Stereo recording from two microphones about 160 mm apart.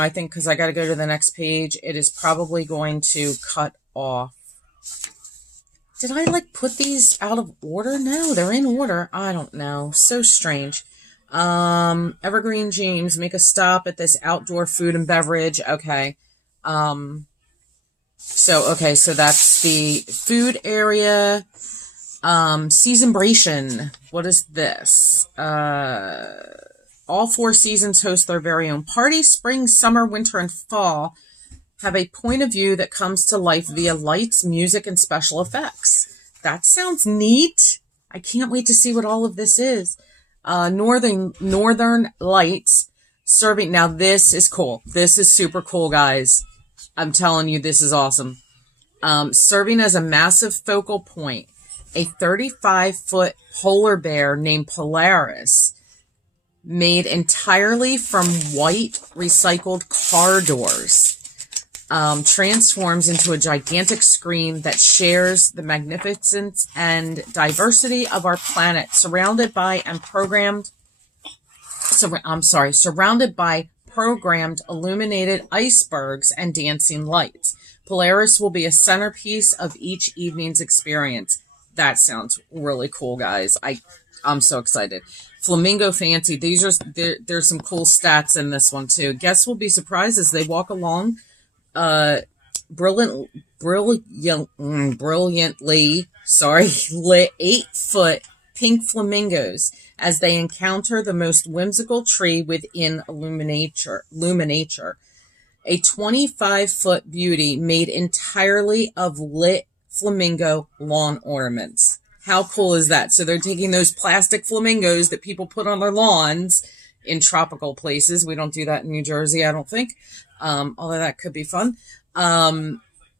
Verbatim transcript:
I think because I got to go to the next page, it is probably going to cut off. Did I like put these out of order? No, they're in order. I don't know. So strange. Um, Evergreen James, make a stop at this outdoor food and beverage. Okay. Um, so, okay, so that's the food area. Um, Seasonbration. What is this? Uh, all four seasons host their very own party. Spring, summer, winter, and fall have a point of view that comes to life via lights, music, and special effects. That sounds neat. I can't wait to see what all of this is. Uh, Northern, Northern Lights serving. Now this is cool. This is super cool, guys. I'm telling you, this is awesome. Um, serving as a massive focal point, a thirty-five foot polar bear named Polaris, made entirely from white recycled car doors, um, transforms into a gigantic screen that shares the magnificence and diversity of our planet, surrounded by and programmed, sur I'm sorry, surrounded by programmed illuminated icebergs and dancing lights. Polaris will be a centerpiece of each evening's experience. That sounds really cool, guys. I, I'm so excited. Flamingo Fancy. These are, there, there's some cool stats in this one too. Guests will be surprised as they walk along, uh, brilliant, brilliant, brilliantly, sorry, lit eight foot pink flamingos as they encounter the most whimsical tree within Illuminature. Illuminature. A twenty-five foot beauty made entirely of lit flamingo lawn ornaments. How cool is that? So they're taking those plastic flamingos that people put on their lawns in tropical places. We don't do that in New Jersey, I don't think. Um, although that could be fun. Um,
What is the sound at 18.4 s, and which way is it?
Speech, 15° left (ahead or behind).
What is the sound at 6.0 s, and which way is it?
Speech, 10° left (ahead or behind).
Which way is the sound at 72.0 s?
15° left (ahead or behind).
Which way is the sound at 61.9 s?
15° left (ahead or behind).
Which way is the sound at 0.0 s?
15° left (ahead or behind).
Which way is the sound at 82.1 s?
15° left (ahead or behind).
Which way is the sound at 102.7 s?
15° left (ahead or behind).